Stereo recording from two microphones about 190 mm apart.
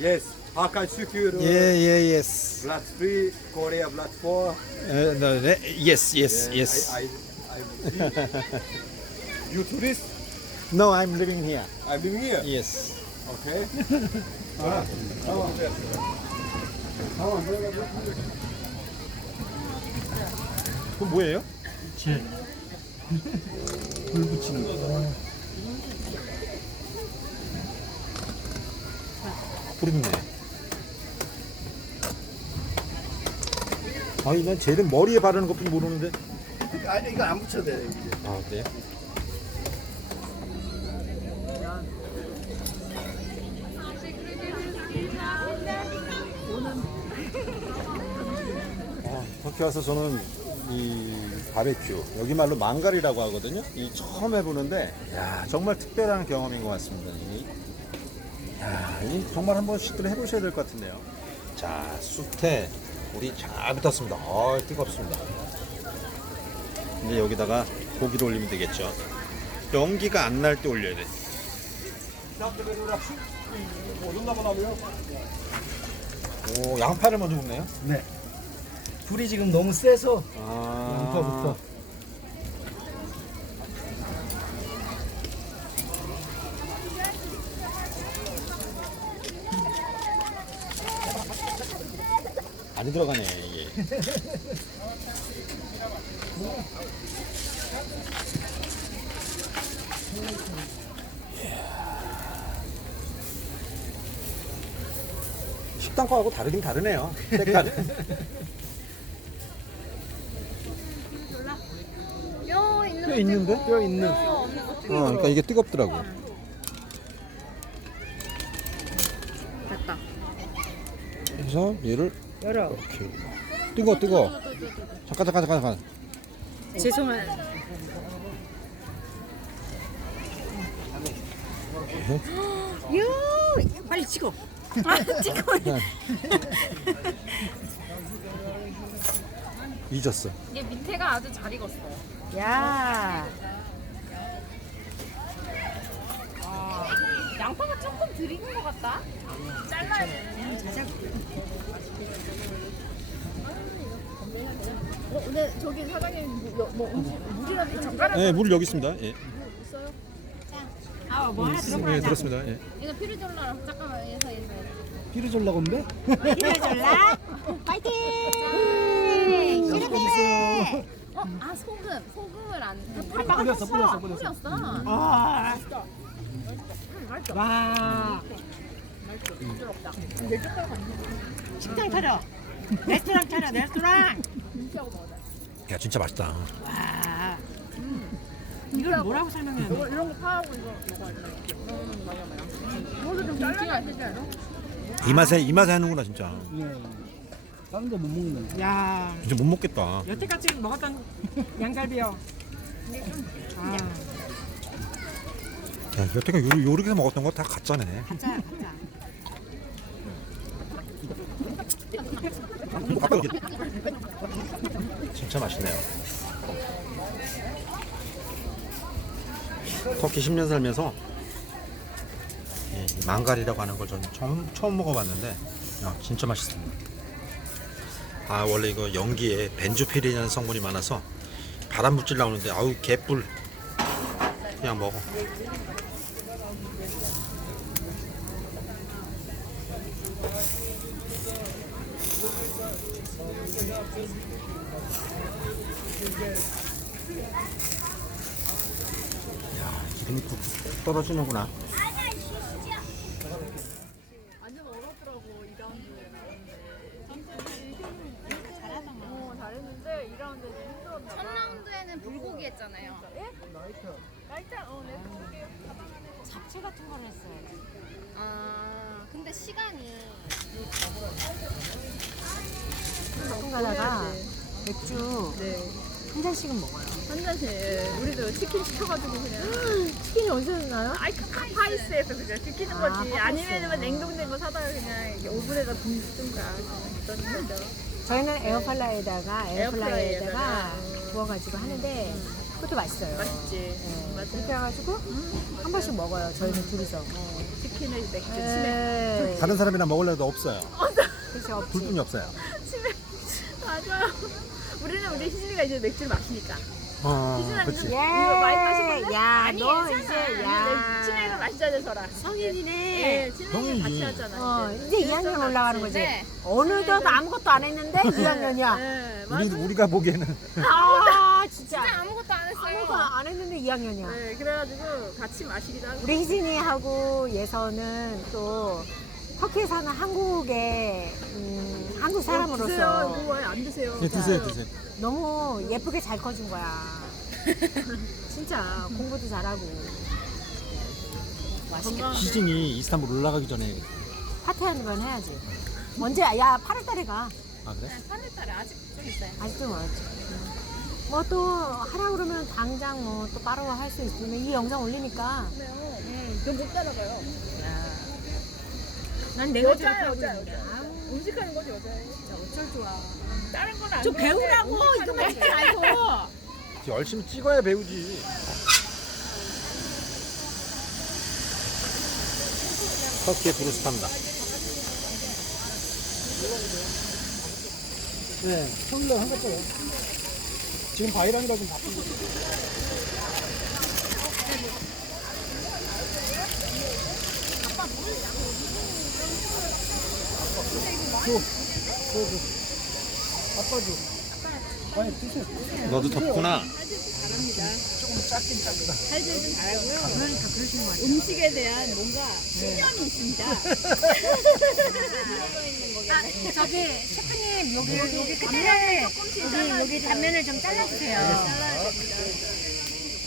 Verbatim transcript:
Yes, Hakan Şükür. Yeah, yeah, yes. Blood three, Korea blood four. Uh, no, yes, yes, yeah, yes. I, I, I you tourist? No, I'm living here. I'm living here? Yes. Okay. Ah, tamam. Tamam, böyle 그건 뭐예요? 젤. 불 붙이는 거. 부럽네. 아니 난 젤은 머리에 바르는 것뿐이 모르는데. 아니 이거 안 붙여도 돼. 아 그래요? 아, 터키 와서 저는 이 바베큐 여기 말로 망갈이라고 하거든요. 이 처음 해보는데 야 정말 특별한 경험인 것 같습니다. 이, 야, 이 정말 한 번씩들 해보셔야 될 것 같은데요. 자 숯에 불이 잘 붙었습니다. 아 뜨겁습니다. 이제 여기다가 고기를 올리면 되겠죠. 연기가 안 날 때 올려야 돼. 오 양파를 먼저 굽네요. 네. 불이 지금 너무 세서 아 양파부터. 많이 들어가네 이게. 식당 거하고 다르긴 다르네요. 색깔은. 뼈 있는데? 뼈 있는. 어, 그러니까 이게 뜨겁더라고. 됐다. 그래서 얘를 열어. 이렇게. 뜨거, 뜨거. 잠깐, 잠깐, 잠깐, 잠깐. 죄송한. 이야, 빨리 찍어. 아, 찍어. 잊었어. 이게 밑에가 아주 잘 익었어. 야. 아, 양파가 조금 덜 익은 것 같다. 잘라야 돼. 자작. 어, 근데 저기 사장님 뭐, 뭐 물이라도 젓가락. 네, 물 여기 있습니다. 예. 있어요? 자, 아, 뭐 하나 들어보자. 네, 들었습니다. 예. 이거 피르졸라 잠깐만 해서 해서. 피르졸라 건데? 피르졸라. 파이팅! 시르네. 어, 아 소금, 소금을 안. 뿌렸어, 뿌렸어, 뿌렸어. 아, 맛있다. 응, 맛있어. 와. 맛있어. 부드럽다. 내 젓가락 안 돼. 식당 차려. 레스토랑 차려, 레스토랑. 야, 진짜 맛있다. 와. 음. 이걸 뭐라고 설명해야 돼? 이런 거 파하고 이거 이거 할래. 음, 맞아 맞아. 이거도 좀 잘라야 되지 않아? 이 맛에 이 맛에 하는구나 진짜. 네. 다른 데 못 먹는. 야. 진짜 못 먹겠다. 여태까지 먹었던 양갈비요. 아. 야, 여태까지 요렇게 해서 먹었던 거 다 가짜네. 가짜, 가짜. 진짜 맛있네요. 터키 십 년 살면서 예, 망갈이라고 하는 걸 저는 처음, 처음 먹어봤는데 아, 진짜 맛있습니다. 아 원래 이거 연기에 벤조필이라는 성분이 많아서 바람물질 나오는데 아우 개뿔. 그냥 먹어. 야, 기름이 뚝뚝 떨어지는구나. 완전 얼었더라고 이 라운드에 나왔는데. 어, 잘했는데 이 라운드는 힘들었나 봐. 첫 라운드에는 불고기 했잖아요. 예? 라이터. 라이터? 어, 네. 불고기. 잡채 같은 걸 했어요. 아, 근데 시간이 가끔 가다가 맥주 네. 한 잔씩은 먹어요. 한 잔씩. 우리도 치킨 시켜가지고 그냥. 치킨이 어디서 나요? 아이 카파이스에서 그냥 시키는 아, 거지. 아니면 냉동된 거 사다가 그냥 오븐에다 굽든가 그런 거죠. 저희는 에어프라이에다가 에어프라이에다가 구워가지고 하는데 그것도 맛있어요. 맛있지. 네. 맞아. 그렇게 해가지고 음, 한 번씩 먹어요. 저희는 둘이서. 어, 치킨을 맥주 치맥. 다른 사람이랑 먹으려도 없어요. 그렇죠. 없지. 불분이 없어요. 치맥. 맞아요. 우리는 우리 희진이가 이제 맥주를 마시니까. 어, 그렇지. 이거 많이 마시거든. 야, 아니, 너 괜찮아. 이제 야. 치맥을 마시자 저라. 성인이네. 네, 치맥을 같이 하잖아. 어, 이제, 이제 이 학년 올라가는 거지. 네. 어느덧 아무것도 안 했는데 이 학년이야. 네, 우리 우리가 보기에는. 아, 진짜. 진짜 아무것도 안 했어요. 아무것도 안 했는데 이 학년이야. 네, 그래가지고 같이 마시기도 하고. 우리 희진이하고 예서는 또 터키에 사는 한국의 음, 한국 사람으로서. 어, 드세요. 이거 왜 안 드세요? 네, 드세요, 드세요. 너무 예쁘게 잘 커진 거야. 진짜 공부도 잘하고. 맛있겠다. 희진이 이스탄불 올라가기 전에 파티 한 번 해야지. 언제? 야, 팔월 달에 가. 아 그래? 네, 팔월 달에 아직 좀 있어요. 아직 좀 멀었지. 뭐 또 하라 그러면 당장 뭐 또 바로 할 수 있으면 이 영상 올리니까. 그래요. 응. 그거 못 따라가요. 야. 난 내가 여자야, 여자, 여자. 음식하는 거지 여자예요. 진짜 어쩔 좋아. 다른 건 안 저 배우라고 이거 먹지 말고. 열심히 찍어야 배우지. 터키의 브루스타입니다. 네, 평일날 한 것도 지금 바이랑이라 좀 바쁜 거죠. 줘, 줘, 줘. 아빠 줘. 아니, 드세요. 너도 덥구나. 잘합니다. 조금 작긴 작다. 살도 좀 잘하고요. 그러니까 그러신 거 같아요. 음식에 대한 뭔가 신념이 있습니다. 아, 저기 셰프님 여기 여기, 여기 끝에 여기 여기 단면을 좀 잘라주세요. 잘라야 됩니다.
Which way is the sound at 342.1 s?
30° left (ahead or behind).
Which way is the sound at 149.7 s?
60° left (ahead or behind).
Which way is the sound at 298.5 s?
15° left (ahead or behind).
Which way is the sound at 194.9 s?
60° right (ahead or behind).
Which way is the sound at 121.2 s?
35° right (ahead or behind).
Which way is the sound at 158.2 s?
40° right (ahead or behind).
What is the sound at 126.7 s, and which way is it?
A woman's voice, 55° right (ahead or behind).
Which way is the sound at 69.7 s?
Centre (ahead or behind).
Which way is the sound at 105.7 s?
15° right (ahead or behind).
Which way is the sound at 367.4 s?
5° left (ahead or behind).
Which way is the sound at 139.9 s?
15° right (ahead or behind).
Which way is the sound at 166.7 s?
35° left (ahead or behind).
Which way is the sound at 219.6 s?
5° left (ahead or behind).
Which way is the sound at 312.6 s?
30° left (ahead or behind).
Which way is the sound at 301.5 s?
20° left (ahead or behind).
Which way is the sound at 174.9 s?
40° left (ahead or behind).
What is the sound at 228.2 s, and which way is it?
Speech, centre (ahead or behind).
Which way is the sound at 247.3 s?
55° right (ahead or behind).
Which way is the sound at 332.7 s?
15° right (ahead or behind).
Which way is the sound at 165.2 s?
35° right (ahead or behind).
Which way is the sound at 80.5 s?
5° left (ahead or behind).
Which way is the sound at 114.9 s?
20° right (ahead or behind).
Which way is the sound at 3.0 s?
10° left (ahead or behind).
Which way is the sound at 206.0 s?
60° right (ahead or behind).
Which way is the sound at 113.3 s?
60° left (ahead or behind).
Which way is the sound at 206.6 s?
60° right (ahead or behind).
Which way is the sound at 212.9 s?
55° right (ahead or behind).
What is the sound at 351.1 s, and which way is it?
Speech, 15° left (ahead or behind).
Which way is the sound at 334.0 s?
20° left (ahead or behind).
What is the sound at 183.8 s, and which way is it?
Speech, 40° left (ahead or behind).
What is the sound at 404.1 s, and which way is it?
Speech, 40° left (ahead or behind).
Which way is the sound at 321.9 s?
50° right (ahead or behind).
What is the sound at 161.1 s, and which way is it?
Speech, 35° left (ahead or behind).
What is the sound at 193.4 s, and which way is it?
Speech, 20° left (ahead or behind).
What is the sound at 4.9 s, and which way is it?
Speech, 45° left (ahead or behind).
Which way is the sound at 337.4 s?
50° right (ahead or behind).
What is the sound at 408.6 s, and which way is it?
Speech, 50° left (ahead or behind).